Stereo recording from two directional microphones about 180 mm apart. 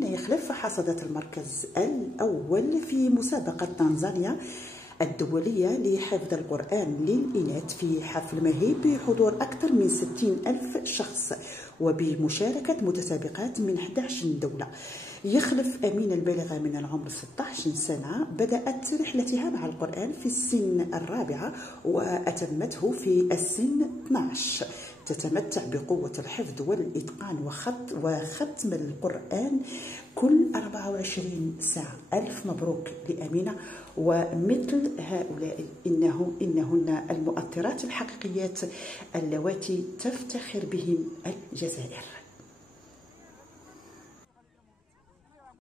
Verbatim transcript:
يخلف حصدت المركز الأول في مسابقة تنزانيا الدولية لحفظ القرآن للإناث في حفل مهيب بحضور أكثر من ستين ألف شخص وبمشاركة متسابقات من إحدى عشرة دولة. يخلف أمينة البالغة من العمر ستة عشر سنة بدأت رحلتها مع القرآن في السن الرابعة وأتمته في السن اثني عشر. تتمتع بقوة الحفظ والإتقان وخط وختم القرآن كل أربعة وعشرين ساعة. ألف مبروك لأمينة، ومثل هؤلاء إنه إنهن المؤثرات الحقيقيات اللواتي تفتخر بهم الجزائر.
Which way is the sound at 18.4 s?
15° left (ahead or behind).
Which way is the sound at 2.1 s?
15° left (ahead or behind).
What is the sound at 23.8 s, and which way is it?
Speech, 15° left (ahead or behind).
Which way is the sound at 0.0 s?
15° left (ahead or behind).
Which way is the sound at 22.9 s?
15° left (ahead or behind).